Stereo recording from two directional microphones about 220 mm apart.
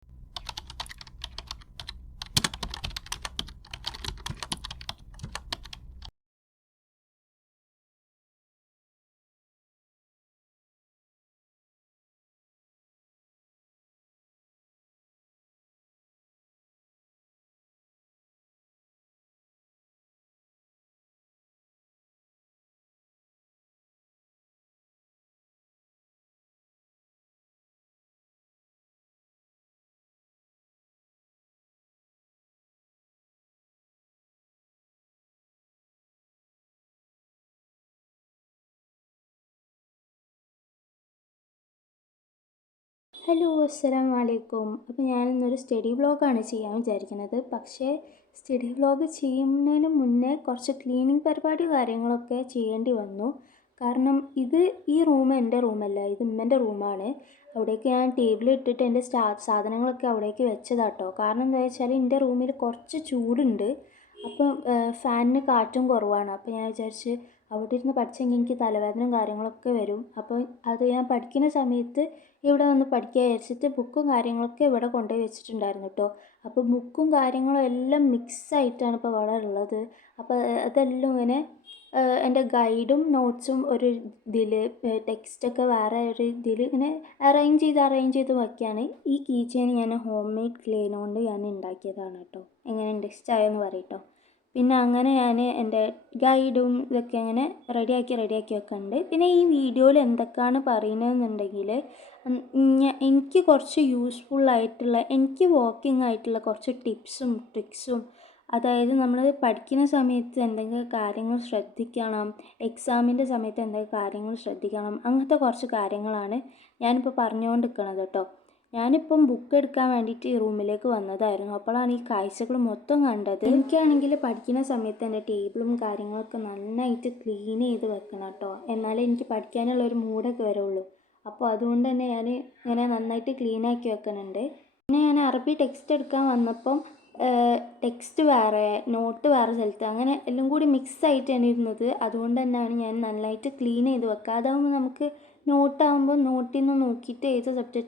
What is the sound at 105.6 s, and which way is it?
Speech, 30° left (ahead or behind).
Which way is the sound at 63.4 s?
35° left (ahead or behind).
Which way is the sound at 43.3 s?
35° left (ahead or behind).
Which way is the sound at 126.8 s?
35° left (ahead or behind).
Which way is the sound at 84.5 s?
35° left (ahead or behind).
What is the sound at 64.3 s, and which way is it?
A woman's voice, 35° left (ahead or behind).